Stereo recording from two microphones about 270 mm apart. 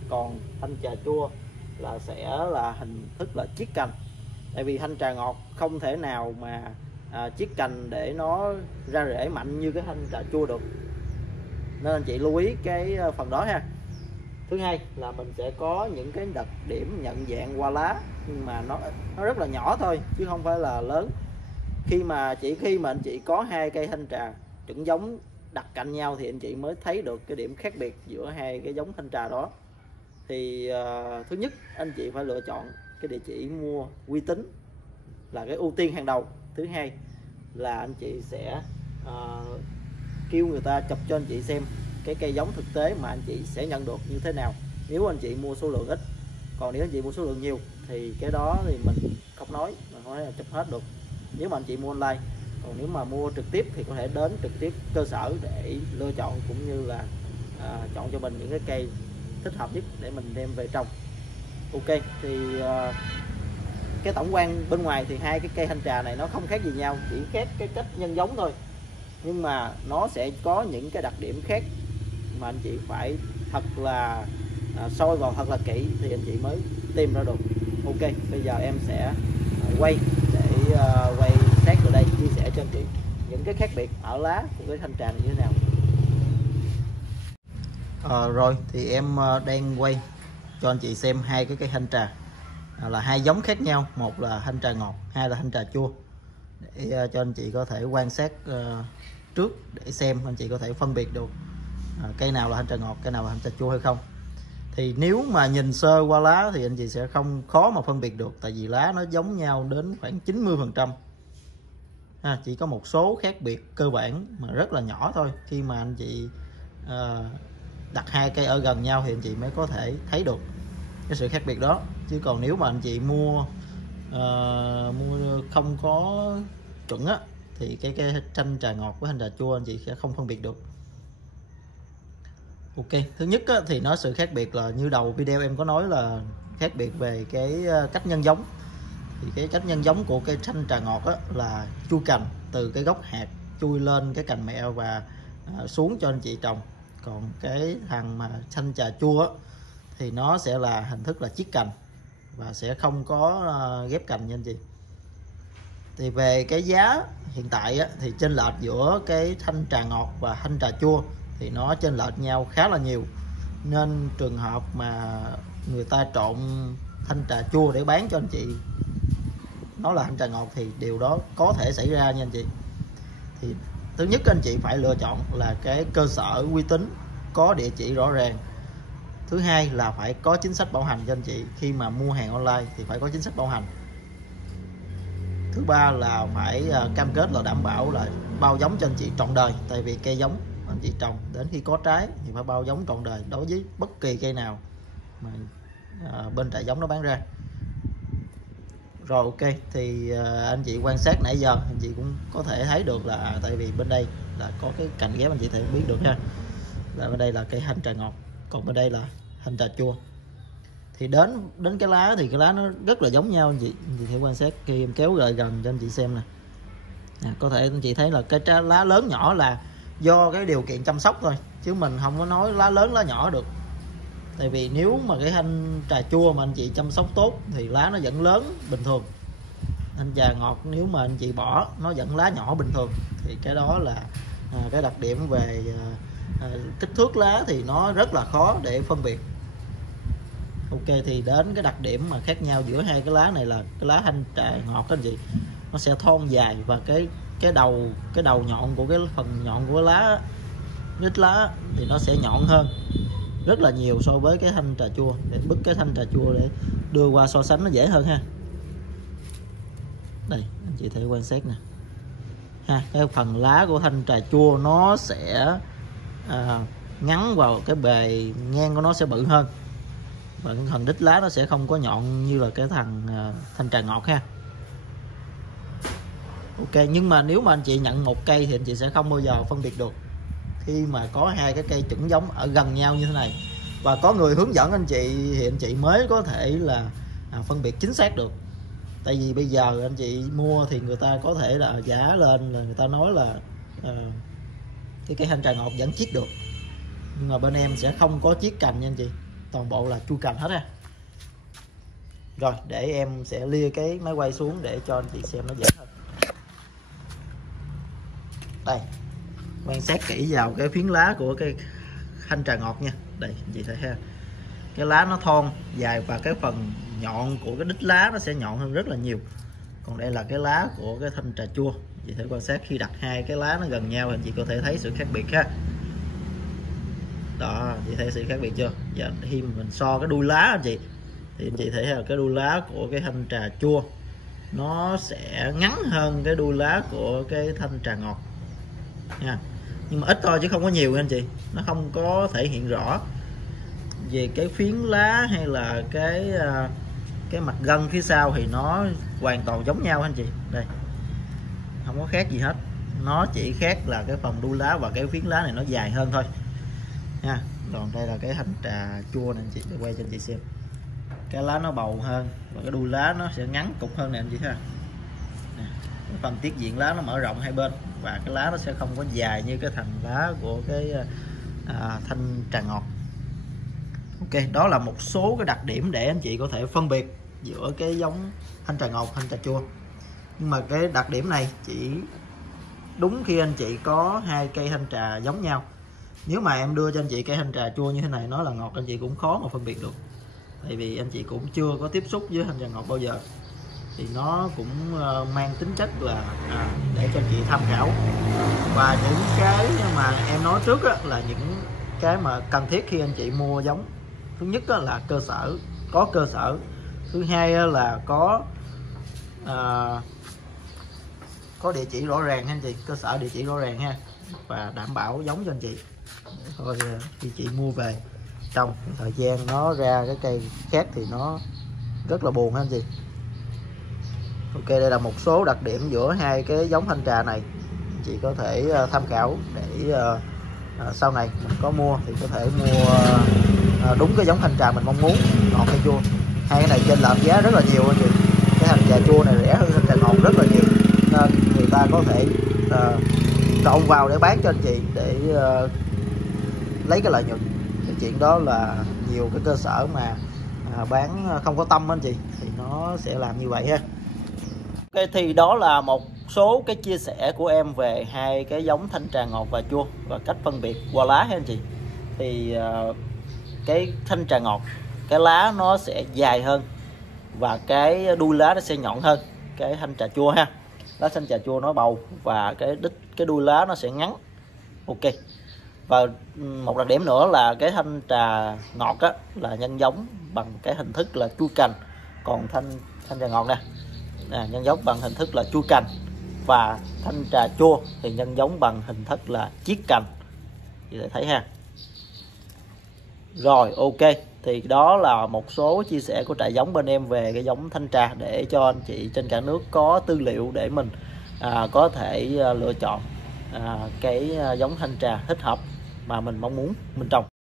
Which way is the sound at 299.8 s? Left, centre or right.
Centre.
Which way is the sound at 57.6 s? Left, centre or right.
Centre.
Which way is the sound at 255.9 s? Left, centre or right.
Right.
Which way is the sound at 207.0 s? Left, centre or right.
Centre.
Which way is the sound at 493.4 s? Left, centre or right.
Centre.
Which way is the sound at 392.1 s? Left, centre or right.
Centre.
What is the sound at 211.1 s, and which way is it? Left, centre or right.
Speech, centre.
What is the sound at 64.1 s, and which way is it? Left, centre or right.
Speech, centre.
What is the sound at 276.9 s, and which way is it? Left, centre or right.
A man's voice, right.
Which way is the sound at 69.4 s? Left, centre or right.
Centre.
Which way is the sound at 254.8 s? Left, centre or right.
Right.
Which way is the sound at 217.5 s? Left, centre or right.
Centre.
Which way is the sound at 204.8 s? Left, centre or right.
Right.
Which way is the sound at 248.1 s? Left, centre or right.
Right.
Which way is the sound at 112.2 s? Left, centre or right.
Centre.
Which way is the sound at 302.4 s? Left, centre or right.
Centre.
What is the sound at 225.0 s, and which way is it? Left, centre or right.
A man's voice, centre.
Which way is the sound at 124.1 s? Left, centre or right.
Right.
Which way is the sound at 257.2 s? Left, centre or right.
Right.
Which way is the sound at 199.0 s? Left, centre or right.
Centre.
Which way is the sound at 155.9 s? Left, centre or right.
Centre.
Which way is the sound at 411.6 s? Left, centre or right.
Centre.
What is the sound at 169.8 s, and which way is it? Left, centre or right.
Speech, centre.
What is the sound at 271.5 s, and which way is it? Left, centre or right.
A man's voice, centre.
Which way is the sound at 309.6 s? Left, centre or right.
Centre.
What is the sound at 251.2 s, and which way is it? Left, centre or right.
Speech, centre.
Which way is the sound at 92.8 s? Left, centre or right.
Centre.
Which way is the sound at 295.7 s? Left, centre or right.
Centre.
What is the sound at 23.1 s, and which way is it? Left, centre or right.
A man's voice, centre.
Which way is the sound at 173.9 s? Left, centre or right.
Centre.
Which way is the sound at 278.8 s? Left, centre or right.
Centre.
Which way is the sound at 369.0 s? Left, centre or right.
Centre.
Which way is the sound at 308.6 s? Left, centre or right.
Centre.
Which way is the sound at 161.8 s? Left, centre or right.
Centre.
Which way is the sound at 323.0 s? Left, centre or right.
Centre.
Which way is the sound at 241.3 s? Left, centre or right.
Right.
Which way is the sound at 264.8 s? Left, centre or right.
Centre.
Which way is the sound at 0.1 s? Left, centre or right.
Centre.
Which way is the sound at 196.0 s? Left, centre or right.
Centre.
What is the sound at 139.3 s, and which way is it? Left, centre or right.
Speech, centre.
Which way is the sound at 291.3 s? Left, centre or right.
Right.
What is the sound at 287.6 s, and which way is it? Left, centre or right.
A man's voice, centre.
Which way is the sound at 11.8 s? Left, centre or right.
Centre.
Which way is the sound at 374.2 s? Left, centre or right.
Centre.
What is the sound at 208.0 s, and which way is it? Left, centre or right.
A man's voice, right.